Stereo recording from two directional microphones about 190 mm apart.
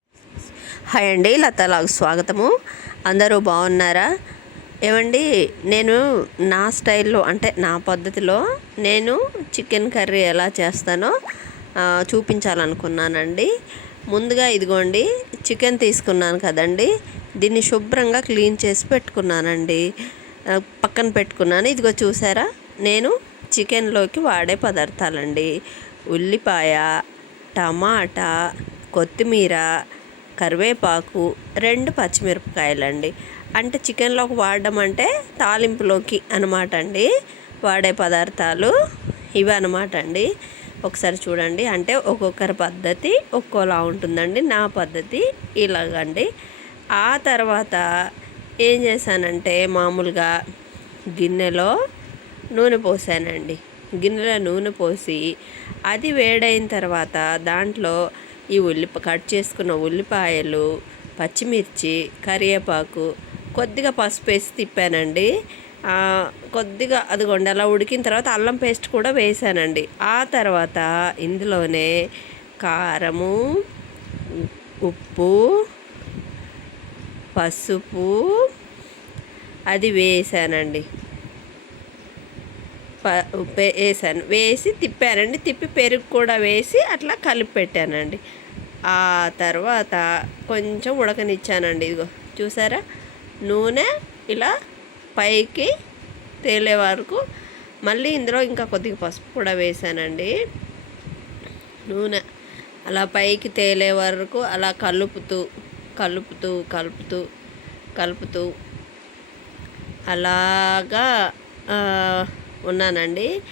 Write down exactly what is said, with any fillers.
Hi అండి, లతాలాగ్ స్వాగతము. అందరూ బాగున్నారా? ఏమండి, నేను నా స్టైల్లో అంటే నా పద్ధతిలో నేను చికెన్ కర్రీ ఎలా చేస్తానో చూపించాలనుకున్నానండి. ముందుగా ఇదిగోండి చికెన్ తీసుకున్నాను కదండి, దీన్ని శుభ్రంగా క్లీన్ చేసి పెట్టుకున్నానండి, పక్కన పెట్టుకున్నాను. ఇదిగో చూసారా, నేను చికెన్లోకి వాడే పదార్థాలండి: ఉల్లిపాయ, టమాటా, కొత్తిమీర, కరివేపాకు, రెండు పచ్చిమిరపకాయలండి. అంటే చికెన్లోకి వాడడం అంటే తాలింపులోకి అనమాట అండి వాడే పదార్థాలు ఇవి అనమాట అండి. ఒకసారి చూడండి, అంటే ఒక్కొక్కరి పద్ధతి ఒక్కోలా ఉంటుందండి. నా పద్ధతి ఇలాగండి. ఆ తర్వాత ఏం చేశానంటే మామూలుగా గిన్నెలో నూనె పోసానండి. గిన్నెలో నూనె పోసి అది వేడైన తర్వాత దాంట్లో ఈ ఉల్లిప కట్ చేసుకున్న ఉల్లిపాయలు, పచ్చిమిర్చి, కరివేపాకు, కొద్దిగా పసుపు వేసి తిప్పానండి. కొద్దిగా అదిగోండి అలా ఉడికిన తర్వాత అల్లం పేస్ట్ కూడా వేసానండి. ఆ తర్వాత ఇందులోనే కారము, ఉప్పు, పసుపు అది వేసానండి. ప వేసాను వేసి తిప్పానండి. తిప్పి పెరుగు కూడా వేసి అట్లా కలిపి పెట్టానండి. ఆ తర్వాత కొంచెం ఉడకనిచ్చానండి. ఇదిగో చూసారా, నూనె ఇలా పైకి తేలే వరకు. మళ్ళీ ఇందులో ఇంకా కొద్దిగా పసుపు కూడా వేసానండి. నూనె అలా పైకి తేలే వరకు అలా కలుపుతూ కలుపుతూ కలుపుతూ కలుపుతూ అలాగా ఉన్నానండి.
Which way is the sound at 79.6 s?
35° left (ahead or behind).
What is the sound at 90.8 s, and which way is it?
Speech, 35° left (ahead or behind).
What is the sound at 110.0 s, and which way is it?
Speech, 35° left (ahead or behind).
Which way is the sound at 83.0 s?
30° left (ahead or behind).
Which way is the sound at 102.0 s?
35° left (ahead or behind).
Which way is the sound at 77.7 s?
35° left (ahead or behind).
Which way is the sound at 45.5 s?
40° left (ahead or behind).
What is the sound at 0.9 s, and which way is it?
Speech, 50° left (ahead or behind).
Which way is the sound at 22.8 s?
40° left (ahead or behind).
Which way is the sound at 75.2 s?
35° left (ahead or behind).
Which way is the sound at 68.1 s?
40° left (ahead or behind).